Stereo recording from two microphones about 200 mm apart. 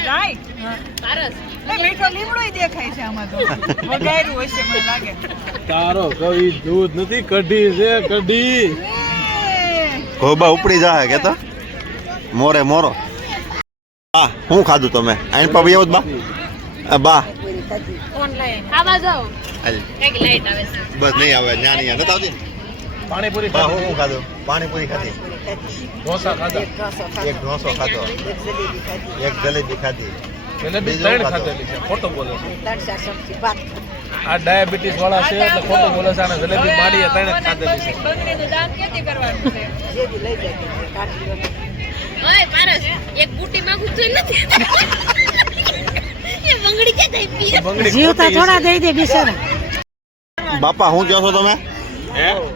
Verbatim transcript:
ગાય તારસ એ મીઠો લીમડોય દેખાય છે આમાં તો વગાડ્યું હશે મને લાગે તારો કઈ દૂધ નથી કઢી છે કઢી ખોબા ઉપડી જાય કે તો મોરે મોરો હા હું ખાધું તમે આઈન પાવી આવો બા બા ઓનલાઈન ખાવા જાવ એક લાઈટ આવે છે બસ નહીં આવે ન્યા નહીં નતા આવતી પાણીપુરી ખાધી હું ખાધું પાણીપુરી ખાધી ઢોસા ખાધા એક ઢોસો ખાધો એક જલેબી ખાધી જલેબી ત્રણ ખાધેલી છે ખોટો બોલે છે ત્રણ ચાર સબ્જી ભાત આ ડાયાબિટીસ વાળા છે એટલે ખોટો બોલે છે અને જલેબી માડી ત્રણ ખાધેલી છે બંગડીનું દાન કેતી કરવાનું છે જે બી લઈ જાય કાઢી ઓય પારસ એક બુટી માંગુ છું નથી એ બંગડી કે દઈ પી બંગડી જીવતા થોડા દઈ દે બિચારા બાપા હું કહો છો તમે હે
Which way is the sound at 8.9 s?
20° left (ahead or behind).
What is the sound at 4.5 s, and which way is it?
Speech, 45° left (ahead or behind).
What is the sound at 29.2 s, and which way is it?
A man's voice, 20° right (ahead or behind).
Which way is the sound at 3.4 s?
15° right (ahead or behind).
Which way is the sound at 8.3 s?
30° right (ahead or behind).